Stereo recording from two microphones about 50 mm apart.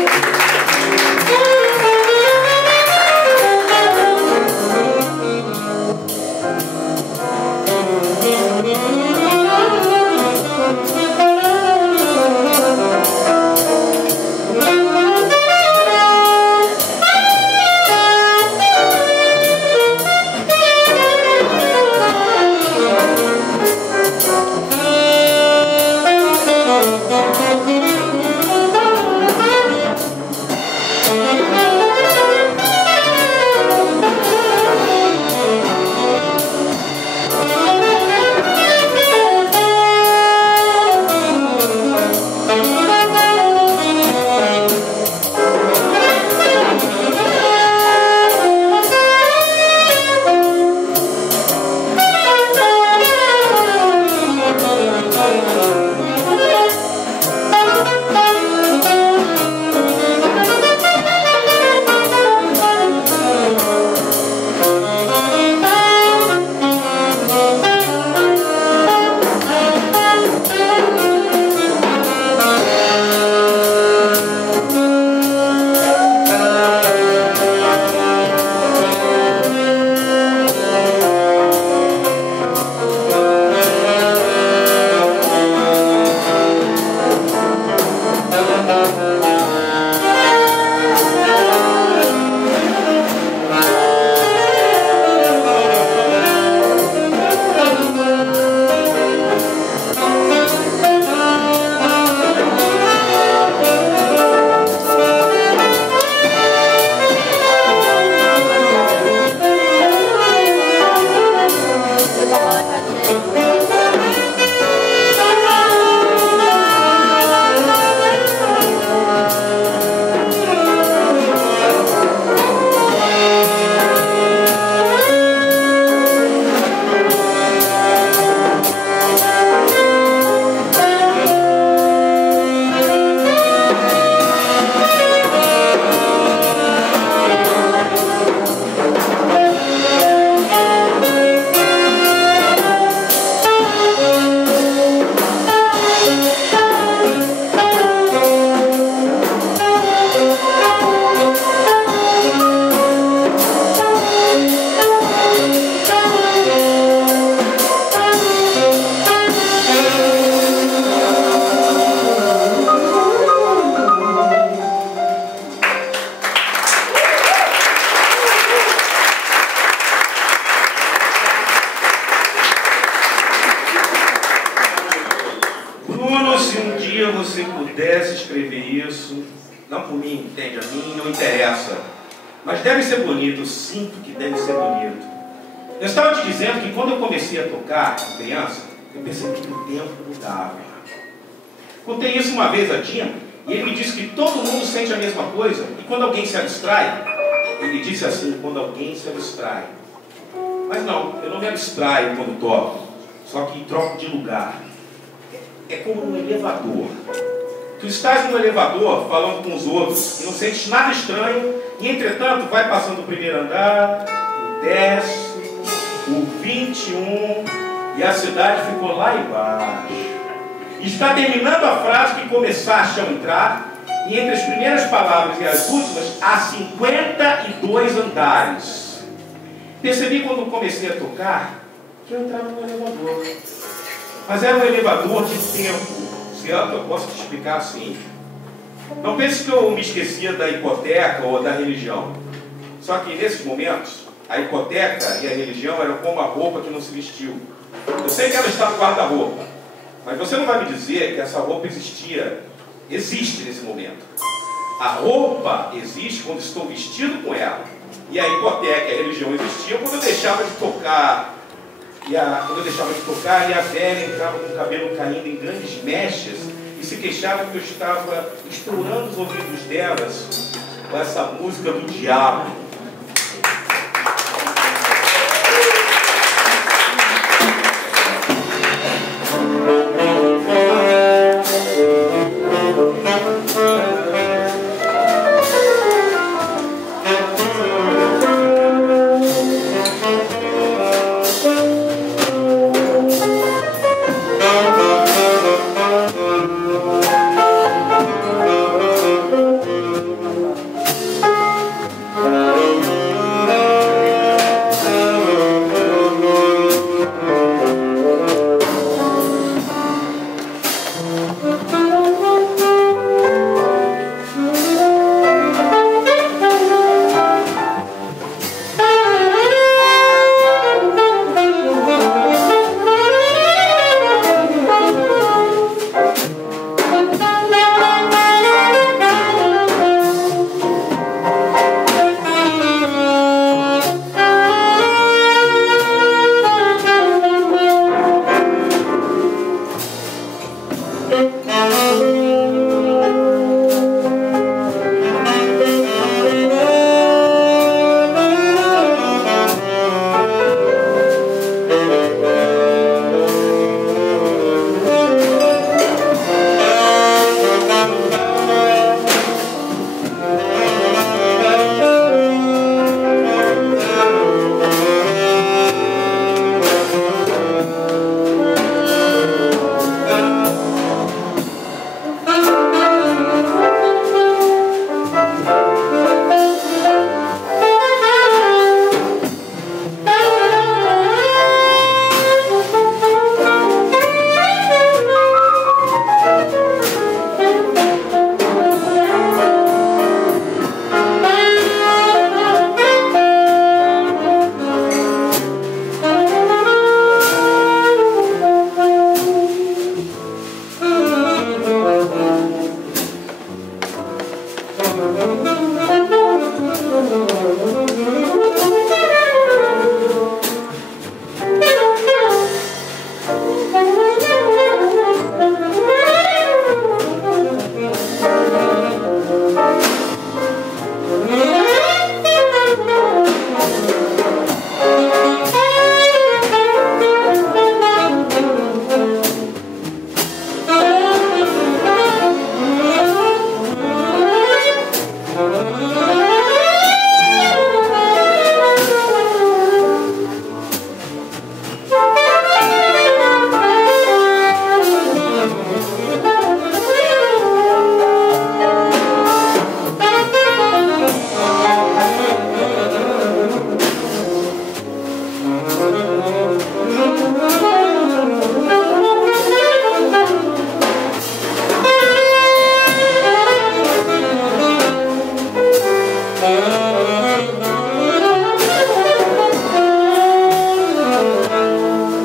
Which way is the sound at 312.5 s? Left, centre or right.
Centre.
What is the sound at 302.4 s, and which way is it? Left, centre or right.
Saxophone, centre.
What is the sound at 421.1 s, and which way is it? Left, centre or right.
Saxophone, centre.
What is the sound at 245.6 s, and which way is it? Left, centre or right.
A man's voice, centre.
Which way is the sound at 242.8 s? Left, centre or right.
Centre.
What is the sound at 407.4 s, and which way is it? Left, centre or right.
Music, centre.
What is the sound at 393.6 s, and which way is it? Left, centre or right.
Saxophone, centre.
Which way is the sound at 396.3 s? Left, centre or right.
Centre.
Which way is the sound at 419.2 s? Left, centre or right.
Centre.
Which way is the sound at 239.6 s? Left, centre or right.
Right.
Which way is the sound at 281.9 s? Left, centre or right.
Centre.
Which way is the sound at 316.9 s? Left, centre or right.
Centre.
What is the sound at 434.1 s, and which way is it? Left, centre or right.
Saxophone, centre.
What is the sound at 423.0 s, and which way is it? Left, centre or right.
Brass instrument, centre.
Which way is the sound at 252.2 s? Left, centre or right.
Centre.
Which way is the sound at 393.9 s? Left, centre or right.
Centre.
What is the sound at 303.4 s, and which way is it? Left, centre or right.
Music, centre.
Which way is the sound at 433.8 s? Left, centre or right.
Centre.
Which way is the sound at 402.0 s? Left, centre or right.
Centre.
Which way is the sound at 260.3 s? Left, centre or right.
Centre.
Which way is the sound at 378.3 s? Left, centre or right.
Centre.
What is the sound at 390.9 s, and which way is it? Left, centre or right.
Jazz, centre.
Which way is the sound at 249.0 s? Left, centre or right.
Centre.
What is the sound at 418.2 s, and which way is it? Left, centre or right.
Music, right.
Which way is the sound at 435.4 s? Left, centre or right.
Centre.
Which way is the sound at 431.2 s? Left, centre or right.
Centre.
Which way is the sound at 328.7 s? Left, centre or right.
Centre.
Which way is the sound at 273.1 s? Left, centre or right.
Right.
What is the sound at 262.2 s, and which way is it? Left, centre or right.
Speech, centre.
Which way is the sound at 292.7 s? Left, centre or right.
Centre.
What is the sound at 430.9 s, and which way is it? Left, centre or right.
Saxophone, centre.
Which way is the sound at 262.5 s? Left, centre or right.
Centre.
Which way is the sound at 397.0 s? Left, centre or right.
Centre.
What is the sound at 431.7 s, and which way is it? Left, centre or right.
Saxophone, centre.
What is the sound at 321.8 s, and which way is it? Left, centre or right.
Music, centre.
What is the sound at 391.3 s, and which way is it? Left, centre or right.
Saxophone, centre.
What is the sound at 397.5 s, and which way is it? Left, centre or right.
Music, centre.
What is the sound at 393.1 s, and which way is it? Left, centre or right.
Music, centre.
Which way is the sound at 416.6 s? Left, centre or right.
Centre.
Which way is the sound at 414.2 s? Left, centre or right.
Centre.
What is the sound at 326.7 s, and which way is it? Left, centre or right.
Music, centre.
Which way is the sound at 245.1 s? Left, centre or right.
Left.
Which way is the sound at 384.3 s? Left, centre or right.
Centre.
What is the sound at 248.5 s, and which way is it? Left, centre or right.
Speech, centre.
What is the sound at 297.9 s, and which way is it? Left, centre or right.
Music, centre.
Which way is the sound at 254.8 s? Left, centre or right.
Centre.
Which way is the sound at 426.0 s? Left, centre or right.
Centre.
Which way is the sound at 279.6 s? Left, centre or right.
Centre.